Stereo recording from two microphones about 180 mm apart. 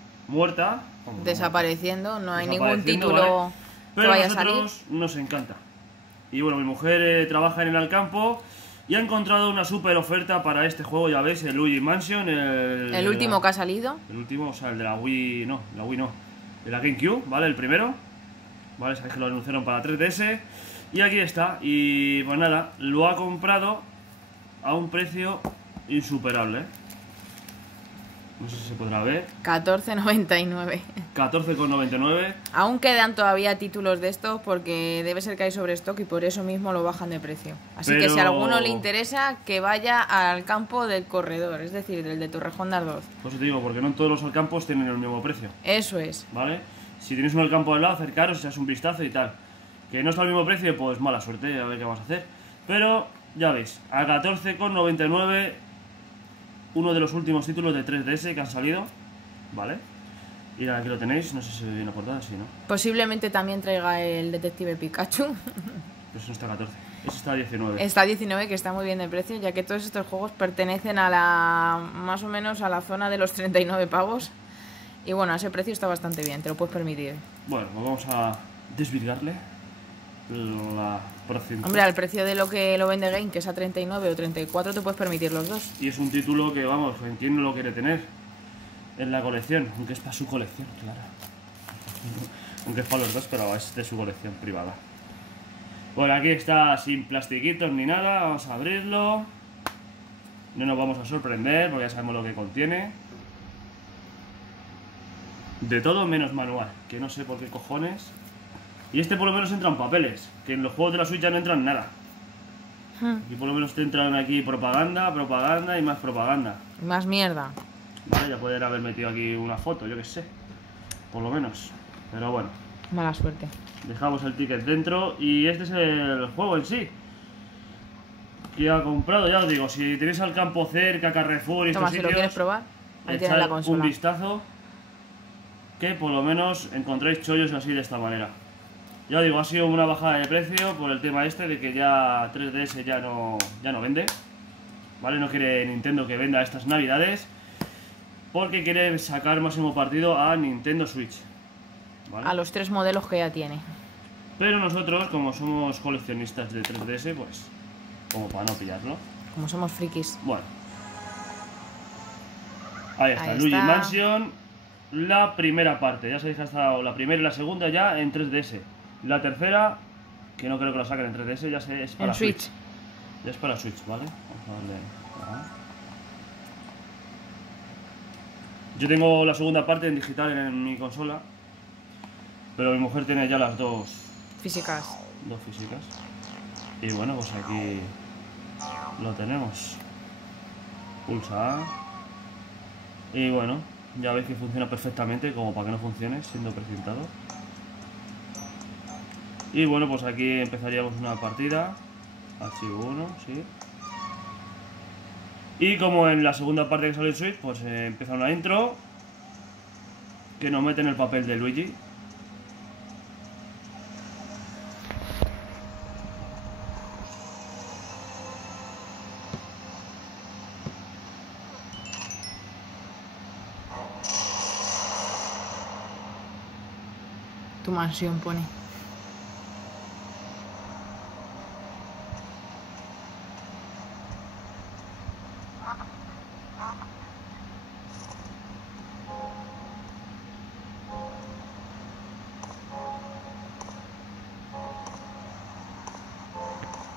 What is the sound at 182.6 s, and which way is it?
Speech, 40° right (ahead or behind).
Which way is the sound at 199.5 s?
40° right (ahead or behind).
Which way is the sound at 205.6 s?
45° right (ahead or behind).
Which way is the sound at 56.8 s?
35° right (ahead or behind).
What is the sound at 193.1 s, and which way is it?
Speech, 45° right (ahead or behind).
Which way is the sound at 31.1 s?
40° right (ahead or behind).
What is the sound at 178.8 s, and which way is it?
A man's voice, 40° right (ahead or behind).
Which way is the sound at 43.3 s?
30° right (ahead or behind).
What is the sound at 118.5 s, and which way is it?
Speech, 35° right (ahead or behind).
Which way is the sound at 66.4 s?
40° right (ahead or behind).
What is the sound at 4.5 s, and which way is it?
A man's voice, 35° right (ahead or behind).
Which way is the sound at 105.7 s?
45° right (ahead or behind).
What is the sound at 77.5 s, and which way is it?
Speech, 40° right (ahead or behind).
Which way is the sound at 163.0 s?
40° right (ahead or behind).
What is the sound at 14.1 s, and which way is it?
A man's voice, 40° right (ahead or behind).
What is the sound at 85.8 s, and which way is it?
Speech, 35° right (ahead or behind).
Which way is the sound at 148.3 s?
40° right (ahead or behind).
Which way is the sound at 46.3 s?
35° right (ahead or behind).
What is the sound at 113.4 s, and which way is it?
Speech, 35° right (ahead or behind).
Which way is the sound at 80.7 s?
40° right (ahead or behind).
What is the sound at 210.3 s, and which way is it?
A man's voice, 40° right (ahead or behind).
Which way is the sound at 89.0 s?
40° right (ahead or behind).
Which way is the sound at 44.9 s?
30° right (ahead or behind).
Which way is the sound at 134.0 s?
35° right (ahead or behind).